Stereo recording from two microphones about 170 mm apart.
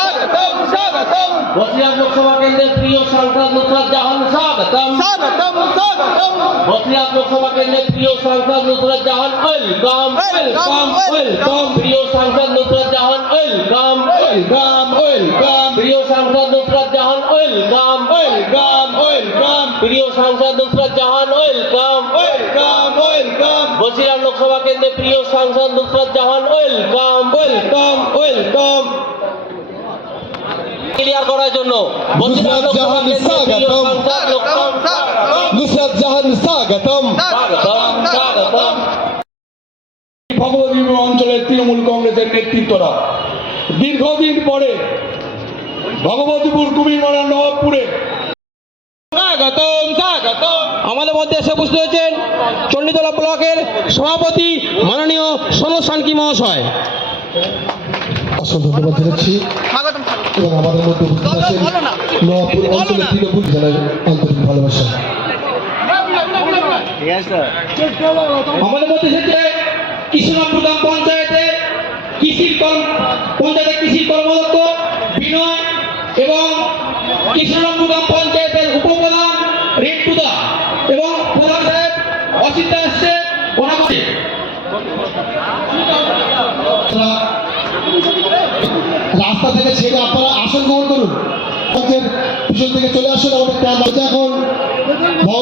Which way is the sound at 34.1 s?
Centre (ahead or behind).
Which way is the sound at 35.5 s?
35° left (ahead or behind).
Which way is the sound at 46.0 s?
40° left (ahead or behind).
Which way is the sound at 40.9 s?
35° left (ahead or behind).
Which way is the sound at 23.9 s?
40° left (ahead or behind).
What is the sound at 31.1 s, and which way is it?
A man's voice, 25° left (ahead or behind).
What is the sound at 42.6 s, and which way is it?
A man's voice, 40° left (ahead or behind).